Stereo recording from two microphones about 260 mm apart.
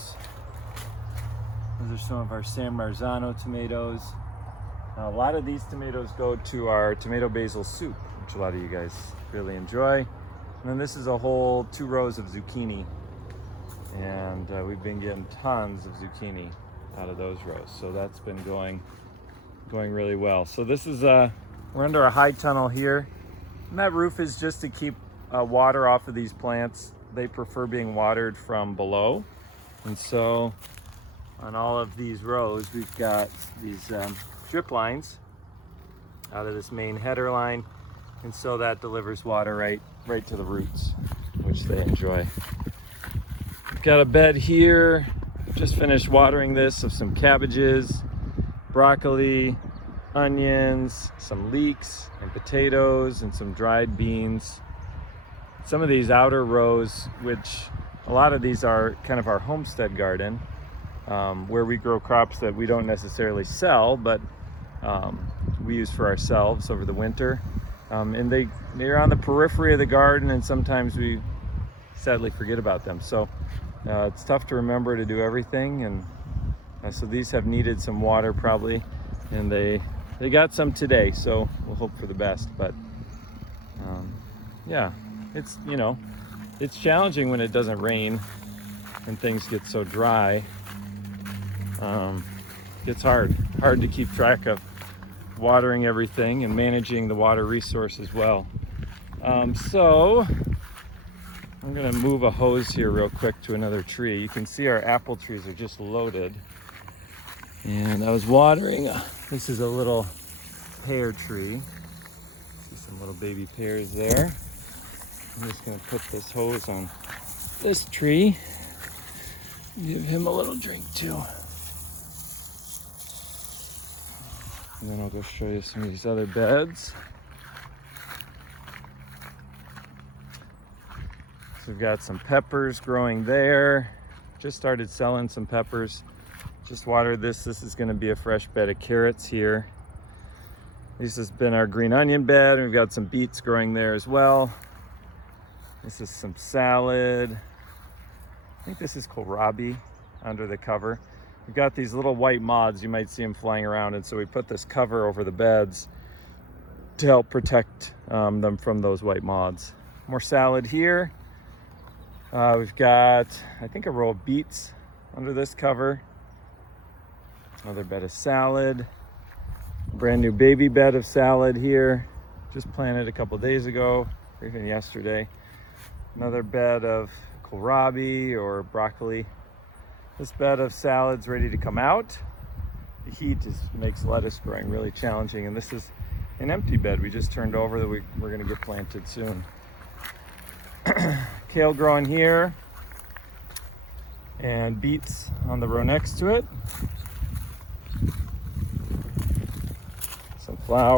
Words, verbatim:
Those are some of our San Marzano tomatoes. Now, a lot of these tomatoes go to our tomato basil soup, which a lot of you guys really enjoy. And then this is a whole two rows of zucchini. And uh, we've been getting tons of zucchini out of those rows. So that's been going, going really well. So this is, uh, we're under a high tunnel here. And that roof is just to keep uh, water off of these plants. They prefer being watered from below. And so on all of these rows, we've got these um, drip lines out of this main header line. And so that delivers water right, right to the roots, which they enjoy. Got a bed here. Just finished watering this of some cabbages, broccoli, onions, some leeks and potatoes and some dried beans. Some of these outer rows, which a lot of these are kind of our homestead garden, um, where we grow crops that we don't necessarily sell, but um, we use for ourselves over the winter. Um, and they, they're on the periphery of the garden, and sometimes we sadly forget about them. So uh, it's tough to remember to do everything. And uh, so these have needed some water probably, and they, they got some today, so we'll hope for the best. But um, yeah. It's, you know, it's challenging when it doesn't rain and things get so dry. Um, it's hard, hard to keep track of watering everything and managing the water resource as well. Um, so I'm gonna move a hose here real quick to another tree. You can see our apple trees are just loaded. And I was watering, uh, this is a little pear tree. See some little baby pears there. I'm just going to put this hose on this tree. Give him a little drink too. And then I'll go show you some of these other beds. So we've got some peppers growing there. Just started selling some peppers. Just watered this. This is going to be a fresh bed of carrots here. This has been our green onion bed. We've got some beets growing there as well. This is some salad. I think this is kohlrabi under the cover. We've got these little white moths. You might see them flying around. And so we put this cover over the beds to help protect um, them from those white moths. More salad here. Uh, we've got, I think, a row of beets under this cover. Another bed of salad. Brand new baby bed of salad here. Just planted a couple days ago, or even yesterday. Another bed of kohlrabi or broccoli. This bed of salad's ready to come out. The heat is, makes lettuce growing really challenging, and this is an empty bed we just turned over that we, we're going to get planted soon. Kale growing here, and beets on the row next to it. Some flowers.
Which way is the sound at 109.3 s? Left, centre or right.
Centre.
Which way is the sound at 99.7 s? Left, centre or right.
Left.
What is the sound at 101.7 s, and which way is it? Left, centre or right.
Speech, centre.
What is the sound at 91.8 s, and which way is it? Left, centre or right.
Speech, centre.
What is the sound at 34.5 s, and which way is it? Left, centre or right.
Speech, centre.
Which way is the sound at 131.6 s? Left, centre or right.
Centre.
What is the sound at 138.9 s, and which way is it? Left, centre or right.
Speech, centre.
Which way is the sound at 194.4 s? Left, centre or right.
Centre.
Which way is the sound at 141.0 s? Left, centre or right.
Centre.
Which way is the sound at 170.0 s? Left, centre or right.
Centre.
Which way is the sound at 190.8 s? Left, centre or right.
Centre.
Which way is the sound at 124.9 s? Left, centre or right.
Left.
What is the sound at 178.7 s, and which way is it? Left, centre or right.
Speech, centre.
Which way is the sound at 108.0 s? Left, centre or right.
Left.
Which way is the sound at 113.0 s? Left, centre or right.
Left.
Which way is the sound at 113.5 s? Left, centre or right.
Left.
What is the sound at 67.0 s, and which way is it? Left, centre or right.
Speech, centre.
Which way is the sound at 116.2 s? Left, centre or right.
Left.